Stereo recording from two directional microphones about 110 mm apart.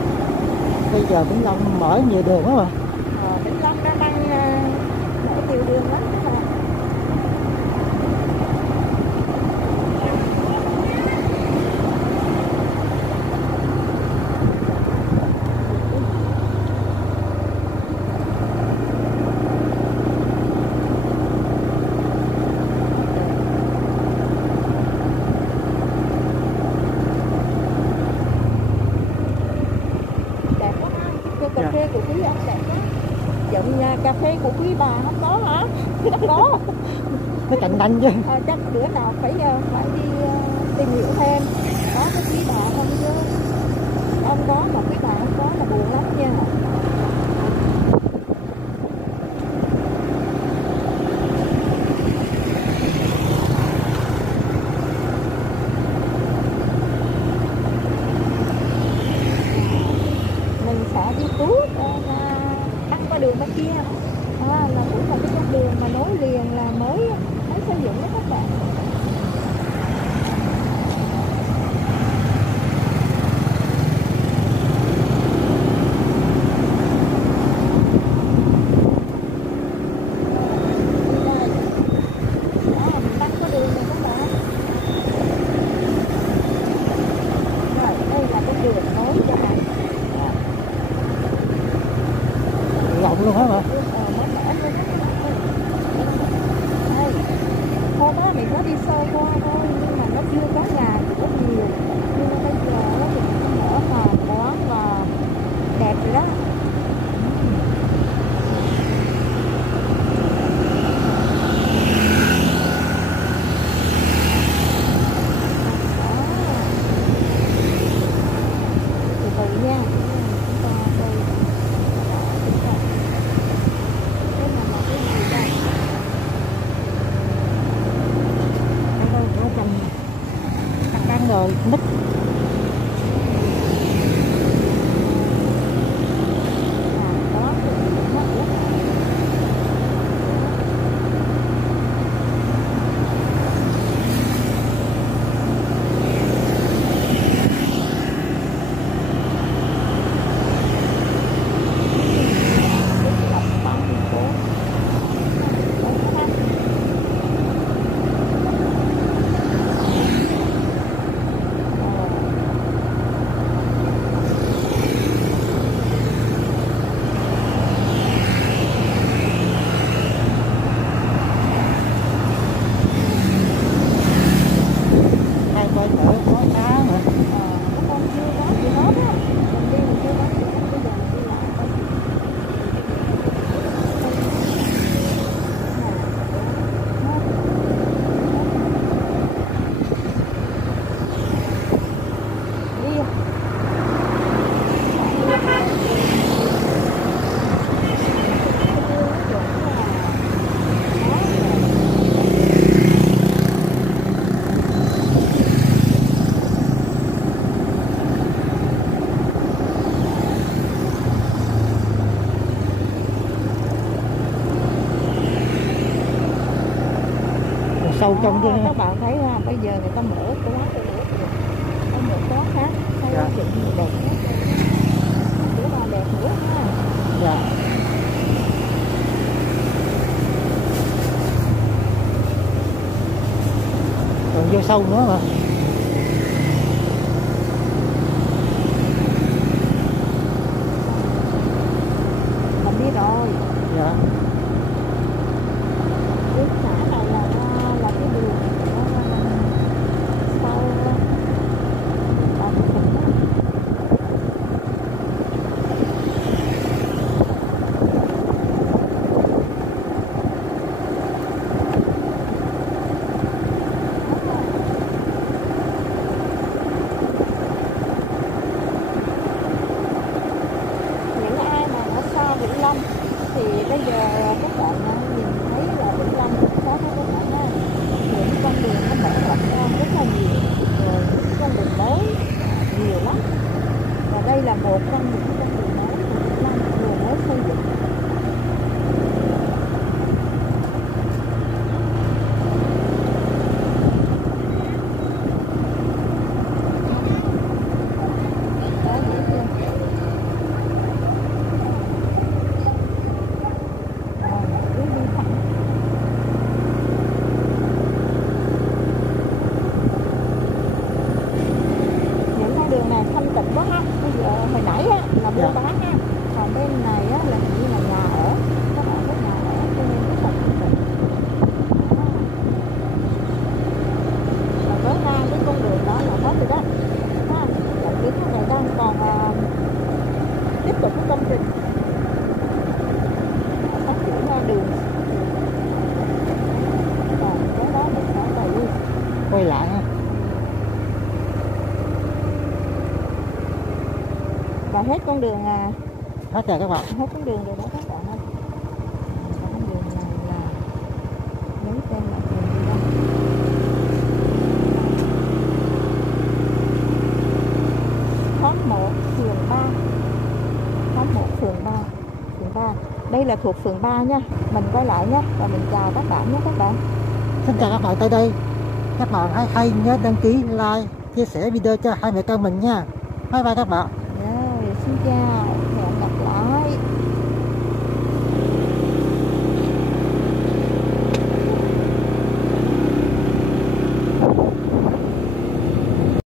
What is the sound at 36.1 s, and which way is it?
Speech, 80° left.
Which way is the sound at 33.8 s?
90° left.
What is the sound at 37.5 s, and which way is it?
Speech, 60° left (ahead or behind).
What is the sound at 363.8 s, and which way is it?
Speech, 90° left.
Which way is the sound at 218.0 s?
90° left.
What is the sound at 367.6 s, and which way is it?
Speech, 40° left (ahead or behind).